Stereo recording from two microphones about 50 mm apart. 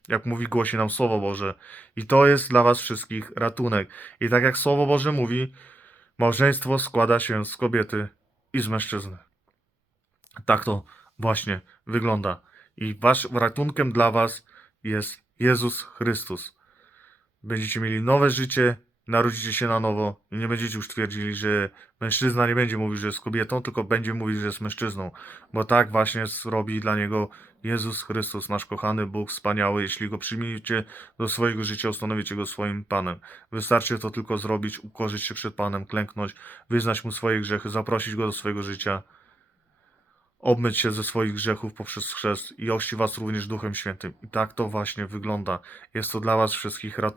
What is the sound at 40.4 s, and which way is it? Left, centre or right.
Speech, left.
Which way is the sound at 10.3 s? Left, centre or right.
Left.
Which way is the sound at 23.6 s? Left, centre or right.
Left.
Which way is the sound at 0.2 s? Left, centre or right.
Left.